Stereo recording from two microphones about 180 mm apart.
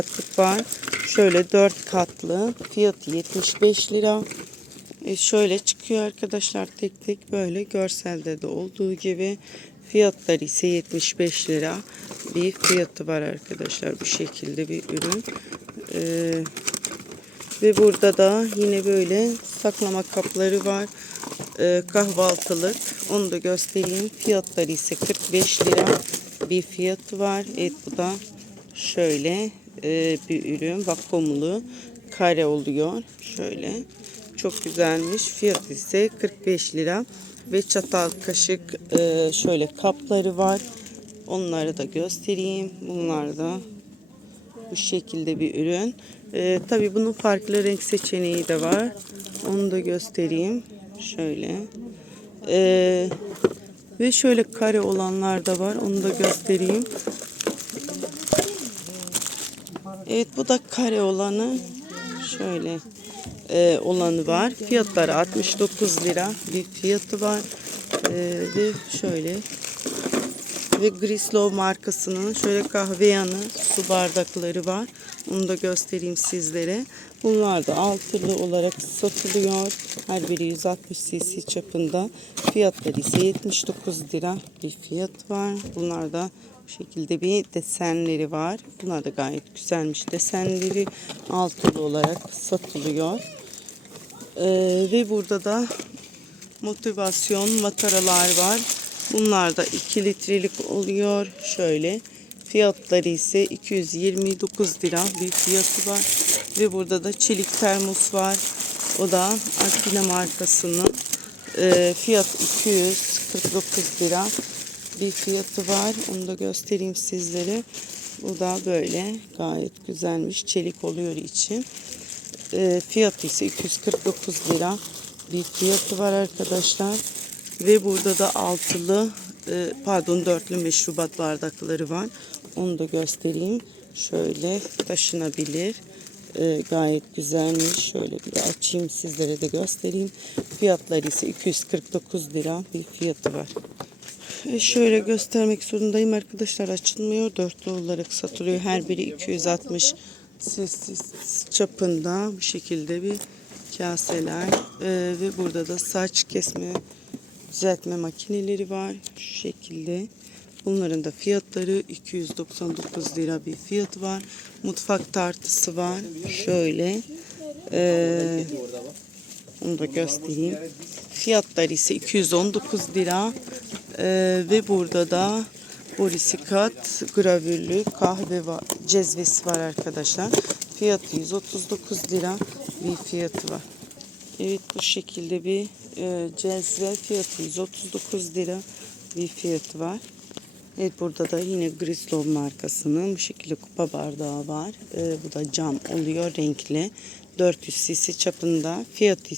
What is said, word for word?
var. Şöyle dört katlı. Fiyatı yetmiş beş lira. E şöyle çıkıyor arkadaşlar, tek tek böyle görselde de olduğu gibi. Fiyatları ise yetmiş beş lira bir fiyatı var arkadaşlar. Bu şekilde bir ürün. Ee, ve burada da yine böyle saklama kapları var. Ee, kahvaltılık. Onu da göstereyim. Fiyatları ise kırk beş lira bir fiyatı var. Evet, bu da şöyle e, bir ürün. Vakumlu kare oluyor. Şöyle. Çok güzelmiş. Fiyatı ise kırk beş lira. Ve çatal kaşık e, şöyle kapları var. Onları da göstereyim. Bunlar da bu şekilde bir ürün. E, tabii bunun farklı renk seçeneği de var. Onu da göstereyim. Şöyle. E, ve şöyle kare olanlar da var. Onu da göstereyim. Evet, bu da kare olanı. Şöyle. Ee, olanı var. Fiyatları altmış dokuz lira bir fiyatı var. Ee, ve şöyle ve Grislov markasının şöyle kahve yanı su bardakları var. Onu da göstereyim sizlere. Bunlar da altılı olarak satılıyor. Her biri yüz altmış cc çapında. Fiyatları ise yetmiş dokuz lira bir fiyat var. Bunlar da bu şekilde bir desenleri var. Bunlar da gayet güzelmiş desenleri. Altılı olarak satılıyor. Ee, ve burada da motivasyon mataralar var. Bunlar da iki litrelik oluyor. Şöyle. Fiyatları ise iki yüz yirmi dokuz lira bir fiyatı var. Ve burada da çelik termos var. O da Akina markasının. E, fiyat iki yüz kırk dokuz lira bir fiyatı var. Onu da göstereyim sizlere. Bu da böyle gayet güzelmiş. Çelik oluyor içi. E, fiyatı ise iki yüz kırk dokuz lira bir fiyatı var arkadaşlar. Ve burada da altılı e, pardon dörtlü meşrubat bardakları var. Onu da göstereyim. Şöyle taşınabilir. E, gayet güzelmiş. Şöyle bir açayım sizlere de göstereyim. Fiyatları ise iki yüz kırk dokuz lira bir fiyatı var. E şöyle göstermek zorundayım arkadaşlar. Açılmıyor. Dörtlü olarak satılıyor. Her biri iki yüz altmış cc çapında bu şekilde bir kaseler. E, ve burada da saç kesme düzeltme makineleri var. Şu şekilde. Bunların da fiyatları iki yüz doksan dokuz lira bir fiyatı var. Mutfak tartısı var. Şöyle. Ee, onu da göstereyim. Fiyatları ise iki yüz on dokuz lira. Ee, ve burada da borisikat gravürlü kahve var, cezvesi var arkadaşlar. Fiyatı yüz otuz dokuz lira bir fiyatı var. Evet, bu şekilde bir e, cezve, fiyatı yüz otuz dokuz lira bir fiyatı var. Evet, burada da yine Grislov markasının bu şekilde kupa bardağı var. E, bu da cam oluyor, renkli. dört yüz cc çapında. Fiyatı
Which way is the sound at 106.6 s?
5° left (ahead or behind).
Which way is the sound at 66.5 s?
20° right (ahead or behind).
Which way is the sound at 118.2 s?
5° left (ahead or behind).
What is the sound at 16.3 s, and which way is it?
Typing, 20° right (ahead or behind).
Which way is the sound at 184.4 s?
Centre (ahead or behind).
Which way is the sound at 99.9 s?
10° right (ahead or behind).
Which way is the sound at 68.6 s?
30° right (ahead or behind).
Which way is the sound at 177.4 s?
10° right (ahead or behind).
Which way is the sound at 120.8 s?
5° left (ahead or behind).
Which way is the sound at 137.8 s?
30° right (ahead or behind).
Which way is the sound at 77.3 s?
30° right (ahead or behind).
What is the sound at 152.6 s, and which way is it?
Speech, centre (ahead or behind).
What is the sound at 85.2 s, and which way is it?
Speech, 10° right (ahead or behind).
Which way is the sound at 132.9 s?
30° right (ahead or behind).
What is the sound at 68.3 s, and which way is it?
Speech, 15° right (ahead or behind).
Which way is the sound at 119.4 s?
25° right (ahead or behind).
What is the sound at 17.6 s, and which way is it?
Speech, 10° right (ahead or behind).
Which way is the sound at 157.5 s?
15° right (ahead or behind).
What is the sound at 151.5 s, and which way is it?
Speech, 20° right (ahead or behind).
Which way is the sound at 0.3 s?
5° right (ahead or behind).